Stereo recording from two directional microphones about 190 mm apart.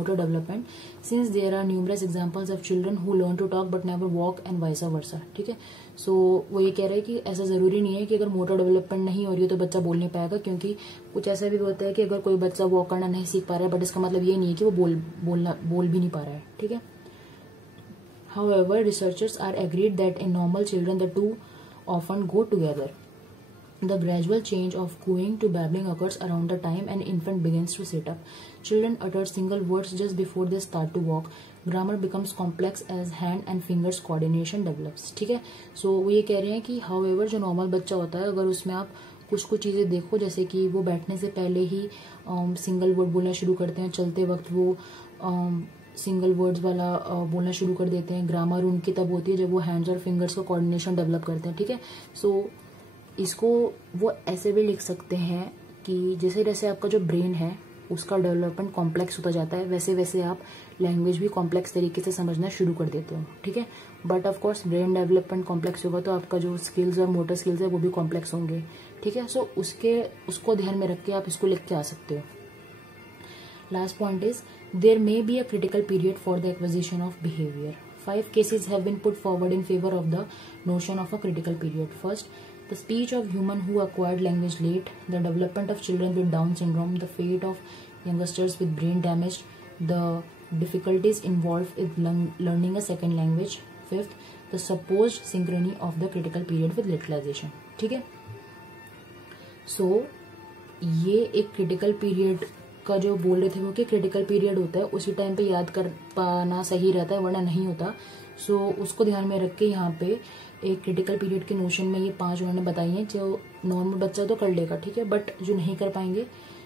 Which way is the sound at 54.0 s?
10° right (ahead or behind).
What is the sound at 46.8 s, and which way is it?
Speech, 25° right (ahead or behind).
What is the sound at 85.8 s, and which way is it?
A woman's voice, 25° right (ahead or behind).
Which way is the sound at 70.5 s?
20° right (ahead or behind).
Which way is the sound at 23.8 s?
30° right (ahead or behind).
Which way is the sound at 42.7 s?
25° right (ahead or behind).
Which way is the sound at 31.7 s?
30° right (ahead or behind).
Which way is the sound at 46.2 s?
25° right (ahead or behind).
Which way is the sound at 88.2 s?
25° right (ahead or behind).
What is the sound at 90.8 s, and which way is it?
A woman's voice, 30° right (ahead or behind).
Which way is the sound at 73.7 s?
30° right (ahead or behind).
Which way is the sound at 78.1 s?
30° right (ahead or behind).